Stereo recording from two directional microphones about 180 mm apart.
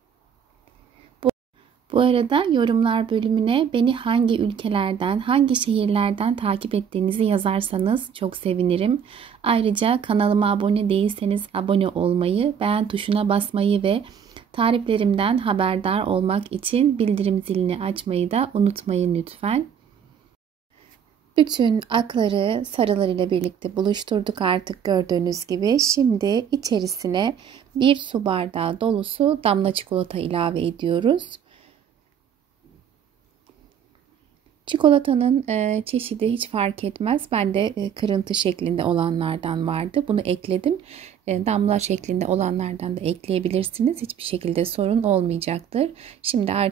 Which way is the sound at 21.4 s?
25° right (ahead or behind).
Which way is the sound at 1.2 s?
30° right (ahead or behind).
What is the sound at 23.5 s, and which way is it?
A woman's voice, 30° right (ahead or behind).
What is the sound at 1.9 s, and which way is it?
Speech, 30° right (ahead or behind).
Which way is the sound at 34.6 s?
25° right (ahead or behind).